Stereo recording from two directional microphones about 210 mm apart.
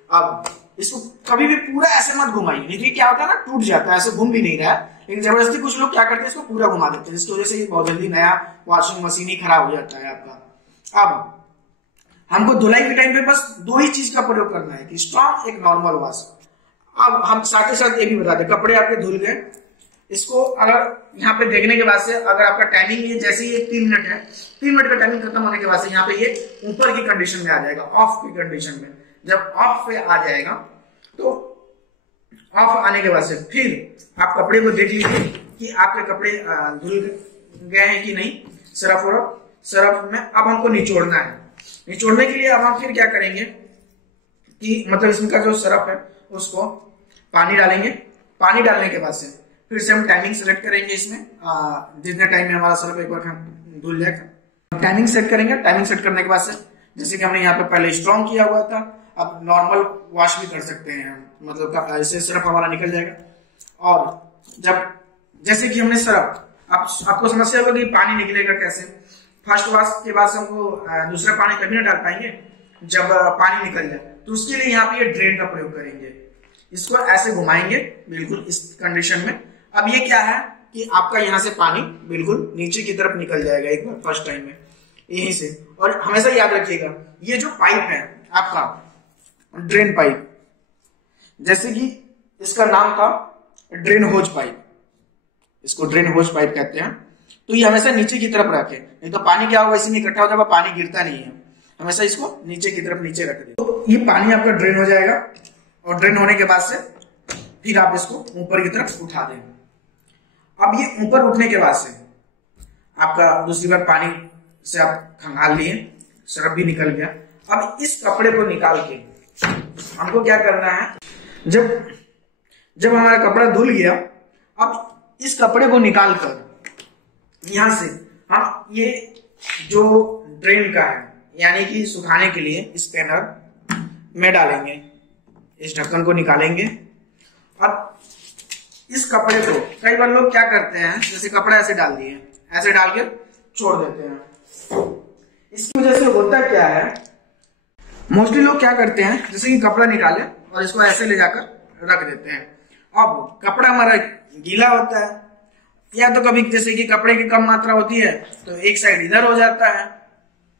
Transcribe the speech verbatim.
अब इसको कभी भी पूरा ऐसे मत घुमाइए, नहीं तो क्या होता है ना, टूट जाता है, ऐसे घूम भी नहीं रहा है। लेकिन जबरदस्ती कुछ लोग क्या करते हैं, इसको पूरा घुमा देते हैं, जिसकी वजह से बहुत जल्दी नया वॉशिंग मशीन ही खराब हो जाता है आपका। अब हमको धुलाई के टाइम पे बस दो ही चीज का प्रयोग करना है, कि स्ट्रॉन्ग, एक नॉर्मल वॉश। अब हम साथ ही साथ ये भी बता दें, कपड़े आपके धुल गए, इसको अगर यहाँ पे देखने के बाद से अगर आपका टाइमिंग ये जैसे ही तीन मिनट है, तीन मिनट का टाइमिंग खत्म होने के बाद से यहाँ पे ये ऊपर की कंडीशन में आ जाएगा, ऑफ की कंडीशन में। जब ऑफ पे आ जाएगा तो ऑफ आने के बाद से फिर आप कपड़े को देख लीजिए कि आपके कपड़े धुल गए हैं कि नहीं, सरफ और सरफ में। अब हमको निचोड़ना है, निचोड़ने के लिए अब हम फिर क्या करेंगे कि मतलब इसका जो सरफ है उसको पानी डालेंगे, पानी डालने के बाद से फिर से हम टाइमिंग सेलेक्ट करेंगे, इसमें जितने टाइम में हमारा सरफ एक बार धुल जाएगा टाइमिंग सेट करेंगे। टाइमिंग सेट करने के बाद से जैसे कि हमने यहाँ पे पहले स्ट्रॉन्ग किया हुआ था, अब नॉर्मल वॉश भी कर सकते हैं, मतलब ऐसे सरफ हमारा निकल जाएगा। और जब जैसे कि हमने सरफ, आप, आपको समस्या होगा कि पानी निकलेगा कैसे, फर्स्ट वॉश के बाद से हमको दूसरा पानी कभी ना डाल पाएंगे जब पानी निकल जाए, तो उसके लिए यहाँ पे ये ड्रेन का प्रयोग करेंगे। इसको ऐसे घुमाएंगे बिल्कुल इस कंडीशन में। अब ये क्या है कि आपका यहाँ से पानी बिल्कुल नीचे की तरफ निकल जाएगा एक बार फर्स्ट टाइम में यहीं से। और हमेशा याद रखिएगा ये जो पाइप है आपका ड्रेन पाइप, जैसे कि इसका नाम था ड्रेन होज पाइप, इसको ड्रेन होज पाइप कहते हैं, तो ये हमेशा नीचे की तरफ रखें, नहीं तो पानी क्या होगा, इसी में इकट्ठा हो जाएगा, पानी गिरता नहीं है। हमेशा इसको नीचे की तरफ नीचे रख दें, तो ये पानी आपका ड्रेन हो जाएगा। और ड्रेन होने के बाद से फिर आप इसको ऊपर की तरफ उठा दें। अब ये ऊपर उठने के बाद से आपका दूसरी बार पानी से आप खंगाल लिए, सरफ भी निकल गया। अब इस कपड़े को निकाल के हमको क्या करना है, जब जब हमारा कपड़ा धुल गया, अब इस कपड़े को निकाल कर यहां से हम ये जो ड्रेन का है यानी कि सुखाने के लिए स्पिनर में डालेंगे, इस ढक्कन को निकालेंगे। अब इस कपड़े को कई बार लोग क्या करते हैं, जैसे कपड़ा ऐसे डाल दिए, ऐसे डाल के छोड़ देते हैं। इसकी वजह से होता क्या है, मोस्टली लोग क्या करते हैं, जैसे कि कपड़ा निकाले और इसको ऐसे ले जाकर रख देते हैं। अब कपड़ा हमारा गीला होता है, या तो कभी जैसे कि कपड़े की कम मात्रा होती है तो एक साइड इधर हो जाता है,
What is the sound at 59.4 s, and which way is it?
Speech, 45° right (ahead or behind).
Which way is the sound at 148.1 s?
50° right (ahead or behind).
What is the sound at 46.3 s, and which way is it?
Speech, 55° right (ahead or behind).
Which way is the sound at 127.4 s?
50° right (ahead or behind).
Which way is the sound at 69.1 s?
50° right (ahead or behind).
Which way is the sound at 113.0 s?
50° right (ahead or behind).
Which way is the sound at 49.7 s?
55° right (ahead or behind).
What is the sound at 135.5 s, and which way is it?
A man's voice, 40° right (ahead or behind).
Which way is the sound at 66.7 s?
50° right (ahead or behind).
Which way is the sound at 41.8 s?
50° right (ahead or behind).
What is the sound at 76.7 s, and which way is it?
A man's voice, 50° right (ahead or behind).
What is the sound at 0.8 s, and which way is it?
Speech, 30° right (ahead or behind).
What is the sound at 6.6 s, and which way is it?
Speech, 30° right (ahead or behind).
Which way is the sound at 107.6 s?
50° right (ahead or behind).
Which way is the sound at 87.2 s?
45° right (ahead or behind).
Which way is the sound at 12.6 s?
45° right (ahead or behind).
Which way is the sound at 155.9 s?
45° right (ahead or behind).